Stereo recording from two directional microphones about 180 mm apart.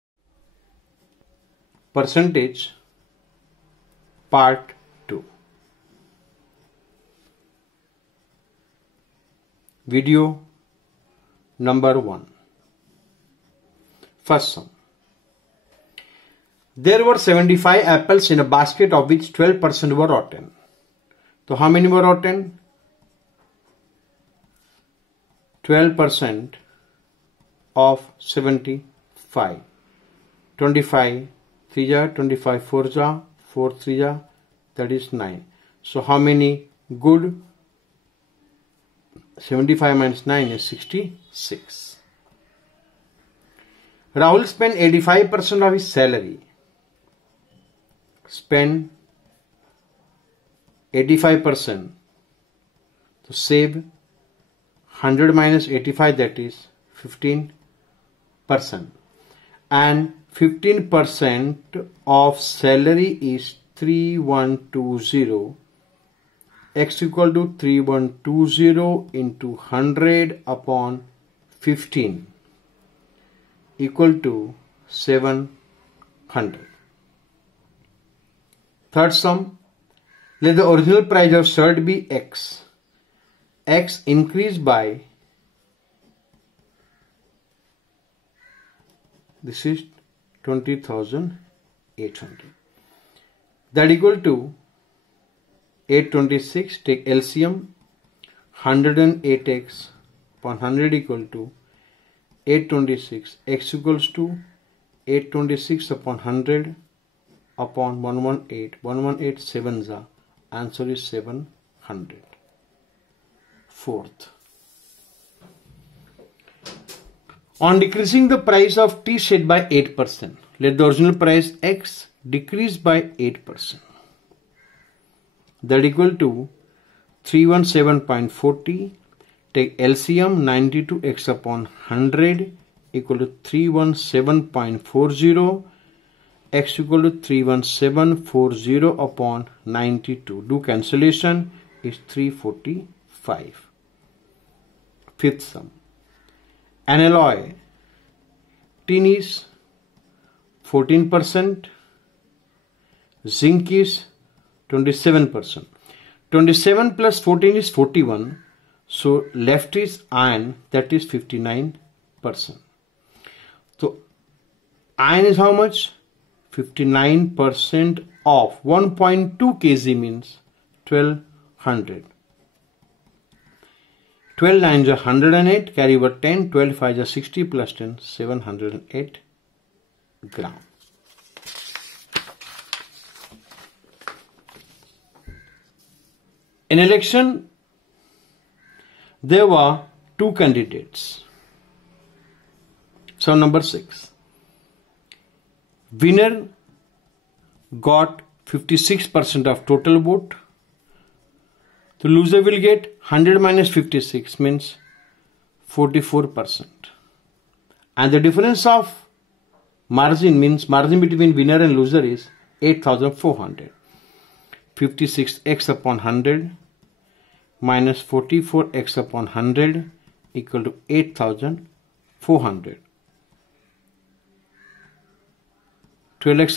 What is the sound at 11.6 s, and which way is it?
A man's voice, 25° left (ahead or behind).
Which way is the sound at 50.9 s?
25° left (ahead or behind).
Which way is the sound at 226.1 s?
40° left (ahead or behind).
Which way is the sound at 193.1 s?
30° left (ahead or behind).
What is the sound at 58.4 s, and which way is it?
Speech, 20° left (ahead or behind).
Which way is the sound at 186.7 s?
35° left (ahead or behind).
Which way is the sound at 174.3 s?
30° left (ahead or behind).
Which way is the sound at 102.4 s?
25° left (ahead or behind).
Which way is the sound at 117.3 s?
30° left (ahead or behind).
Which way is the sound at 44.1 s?
20° left (ahead or behind).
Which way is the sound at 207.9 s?
30° left (ahead or behind).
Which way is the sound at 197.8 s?
40° left (ahead or behind).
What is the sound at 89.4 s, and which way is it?
Speech, 20° left (ahead or behind).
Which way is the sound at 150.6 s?
30° left (ahead or behind).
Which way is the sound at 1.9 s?
20° left (ahead or behind).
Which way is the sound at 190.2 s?
30° left (ahead or behind).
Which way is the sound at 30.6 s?
20° left (ahead or behind).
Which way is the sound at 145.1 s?
30° left (ahead or behind).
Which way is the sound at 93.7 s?
20° left (ahead or behind).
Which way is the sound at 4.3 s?
25° left (ahead or behind).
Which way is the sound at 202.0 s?
35° left (ahead or behind).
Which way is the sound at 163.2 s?
30° left (ahead or behind).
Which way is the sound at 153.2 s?
30° left (ahead or behind).